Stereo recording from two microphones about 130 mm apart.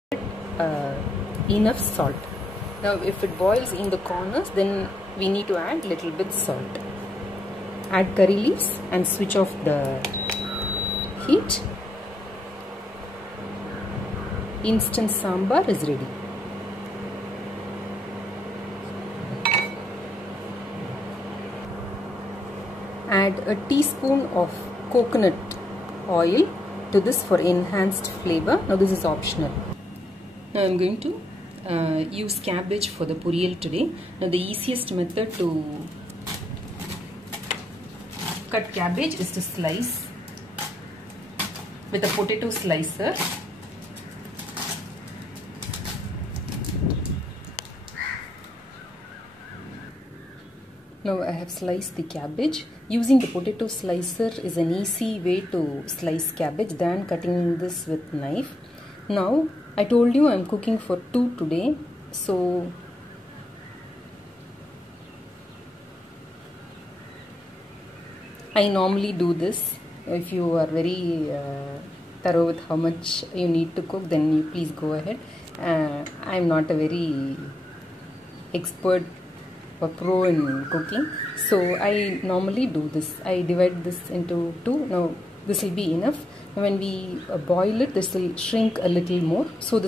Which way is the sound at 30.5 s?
50° right (ahead or behind).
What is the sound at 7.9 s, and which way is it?
A woman's voice, 5° left (ahead or behind).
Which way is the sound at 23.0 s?
25° left (ahead or behind).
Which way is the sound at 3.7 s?
10° left (ahead or behind).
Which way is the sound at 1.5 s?
10° left (ahead or behind).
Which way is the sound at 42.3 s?
25° right (ahead or behind).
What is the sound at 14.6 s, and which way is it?
A woman's voice, 10° left (ahead or behind).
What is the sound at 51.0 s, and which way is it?
A woman's voice, 5° left (ahead or behind).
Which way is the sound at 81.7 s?
5° left (ahead or behind).